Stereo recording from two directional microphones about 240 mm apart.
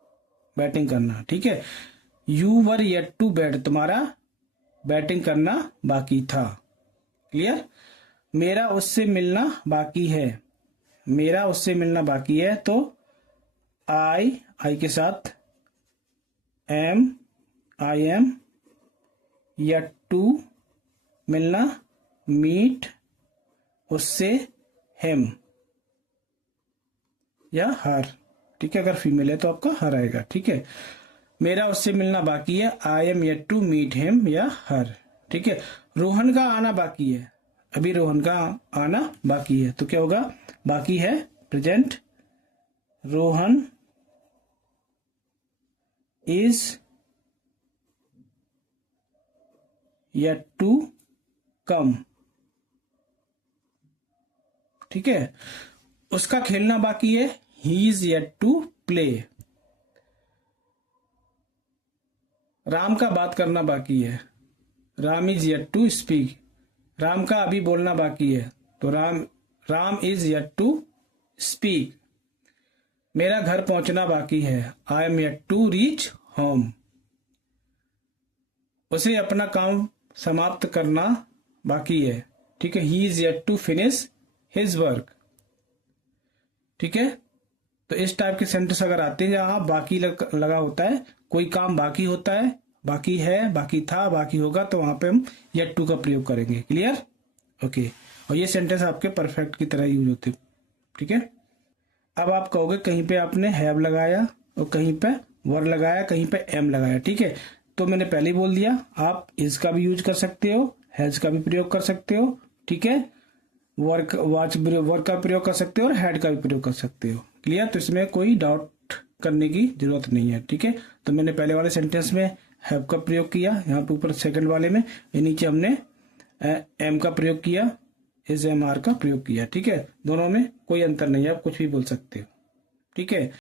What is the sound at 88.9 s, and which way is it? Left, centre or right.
Speech, right.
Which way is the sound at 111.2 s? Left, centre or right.
Right.